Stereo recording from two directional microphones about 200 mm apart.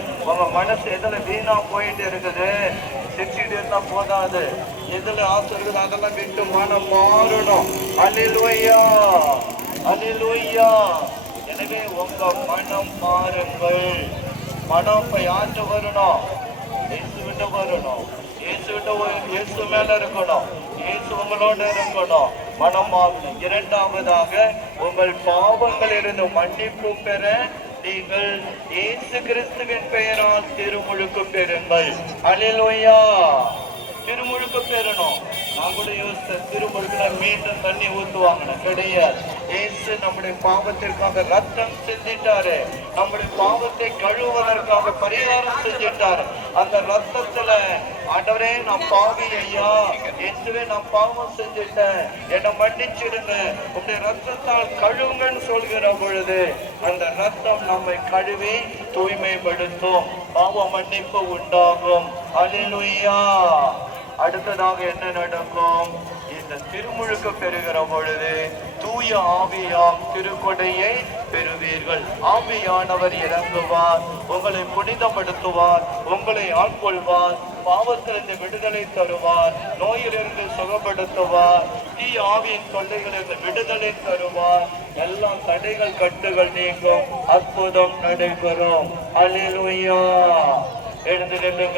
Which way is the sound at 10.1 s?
30° left (ahead or behind).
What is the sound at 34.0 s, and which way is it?
Speech, 35° left (ahead or behind).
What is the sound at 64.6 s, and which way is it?
Speech, 5° left (ahead or behind).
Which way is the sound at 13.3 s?
35° left (ahead or behind).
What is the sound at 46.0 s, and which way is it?
A man's voice, 40° left (ahead or behind).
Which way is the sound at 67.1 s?
10° left (ahead or behind).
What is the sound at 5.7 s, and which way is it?
Speech, 55° left (ahead or behind).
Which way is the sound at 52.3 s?
45° left (ahead or behind).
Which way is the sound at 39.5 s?
50° left (ahead or behind).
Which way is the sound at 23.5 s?
45° left (ahead or behind).